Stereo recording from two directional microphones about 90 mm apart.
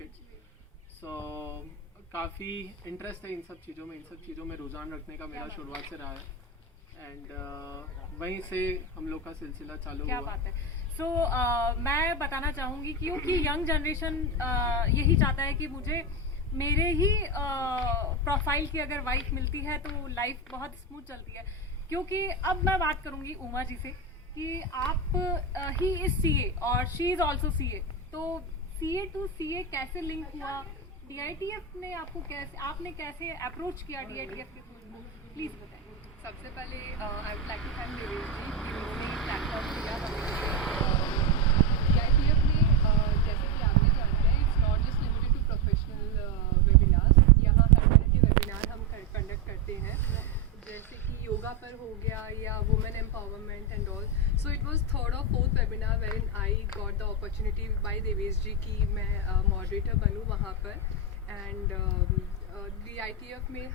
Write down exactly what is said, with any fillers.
सो so, काफ़ी interest है इन सब चीज़ों में इन सब चीज़ों में रुझान रखने का मेरा शुरुआत से रहा है एंड uh, वहीं से हम लोग का सिलसिला चालू क्या हुआ। बात है। सो so, uh, मैं बताना चाहूँगी क्योंकि यंग जनरेशन uh, यही चाहता है कि मुझे मेरे ही प्रोफाइल uh, की अगर वाइफ मिलती है तो लाइफ बहुत स्मूथ चलती है। क्योंकि अब मैं बात करूँगी उमा जी से कि आप ही इज सीए और शी इज़ ऑल्सो सीए, तो सीए टू सीए कैसे लिंक हुआ, डीआईटीएफ ने आपको कैसे आपने कैसे अप्रोच किया डीआईटीएफ के थ्रू, प्लीज़ बताएं। सबसे पहले I would like to thank Devesh जी कि उन्होंने प्लेटफॉर्म दिया हमें। डीआईटीएफ ने जैसे कि आपने जाना है it's not just limited to professional webinars, यहाँ हर तरह के वेबिनार हम कंडक्ट करते हैं जैसे कि योगा पर हो गया या women empowerment and all. So it was third और fourth webinar when I got the opportunity bye Devesh जी कि मैं मॉडरेटर uh, बनूँ वहाँ पर। And D I T F में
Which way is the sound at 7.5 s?
40° left (ahead or behind).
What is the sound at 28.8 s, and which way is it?
A woman's voice, 35° left (ahead or behind).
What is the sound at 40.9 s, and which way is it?
Vehicle, 50° left (ahead or behind).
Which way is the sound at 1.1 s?
25° right (ahead or behind).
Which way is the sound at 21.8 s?
35° left (ahead or behind).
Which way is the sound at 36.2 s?
30° left (ahead or behind).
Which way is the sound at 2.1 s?
25° left (ahead or behind).